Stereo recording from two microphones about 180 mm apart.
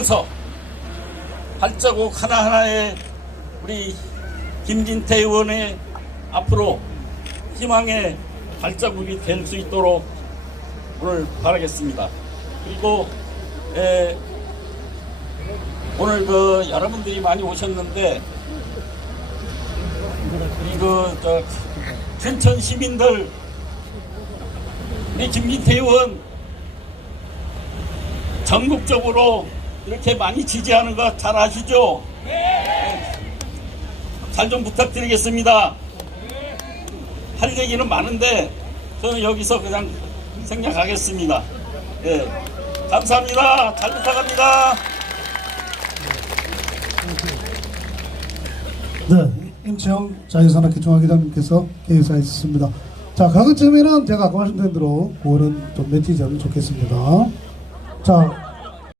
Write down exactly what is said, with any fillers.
발자국 하나하나에 우리 김진태 의원의 앞으로 희망의 발자국이 될 수 있도록 오늘 바라겠습니다. 그리고 에, 오늘 그 여러분들이 많이 오셨는데 그 저 춘천 시민들, 우리 김진태 의원 전국적으로 이렇게 많이 지지하는 거 잘 아시죠? 네. 잘 좀 부탁드리겠습니다. 네. 할 얘기는 많은데 저는 여기서 그냥 생략하겠습니다. 네. 감사합니다. 잘 부탁합니다. 네, 임채영 자유산업기초화기장님께서 개의사에 있습니다. 자, 가급적이면은 제가 아까 말씀드린 대로 구월은 좀 내티자면 좋겠습니다. 자.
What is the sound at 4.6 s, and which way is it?
A man's voice, 15° right (ahead or behind).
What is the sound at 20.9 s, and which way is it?
Speech, 45° right (ahead or behind).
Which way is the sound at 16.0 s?
25° right (ahead or behind).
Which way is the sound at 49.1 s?
40° right (ahead or behind).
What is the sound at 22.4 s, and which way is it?
A man's voice, 40° right (ahead or behind).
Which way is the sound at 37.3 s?
35° right (ahead or behind).